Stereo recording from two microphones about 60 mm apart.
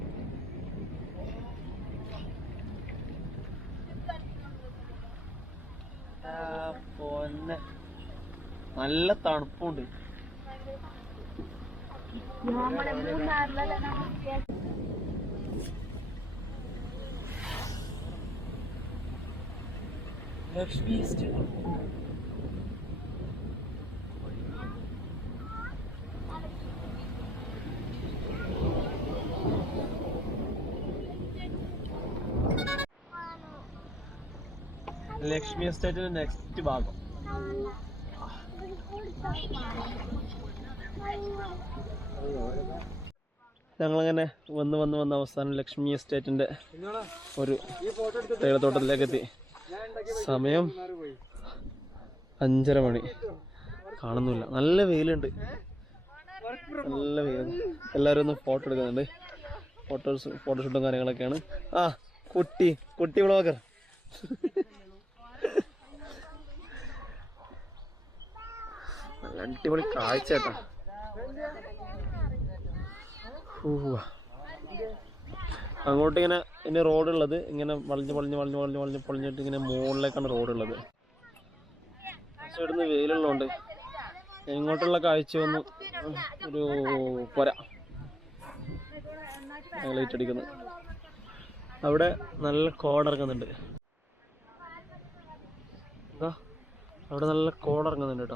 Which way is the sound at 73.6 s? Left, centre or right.
Right.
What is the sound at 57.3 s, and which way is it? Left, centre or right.
Speech, left.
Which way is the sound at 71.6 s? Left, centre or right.
Left.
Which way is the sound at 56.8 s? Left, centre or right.
Centre.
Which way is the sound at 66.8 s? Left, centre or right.
Centre.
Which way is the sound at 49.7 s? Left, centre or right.
Centre.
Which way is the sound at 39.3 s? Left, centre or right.
Centre.